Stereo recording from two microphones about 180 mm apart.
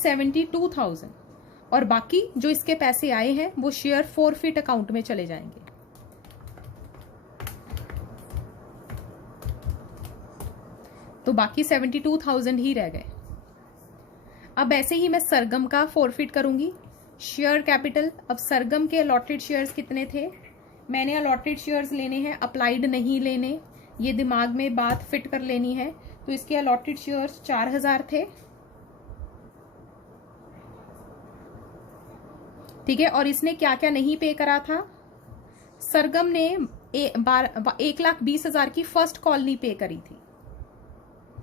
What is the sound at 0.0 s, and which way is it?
A woman's voice, 45° left (ahead or behind).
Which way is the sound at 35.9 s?
50° left (ahead or behind).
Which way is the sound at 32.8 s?
50° left (ahead or behind).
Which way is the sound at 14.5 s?
50° left (ahead or behind).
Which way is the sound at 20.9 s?
40° left (ahead or behind).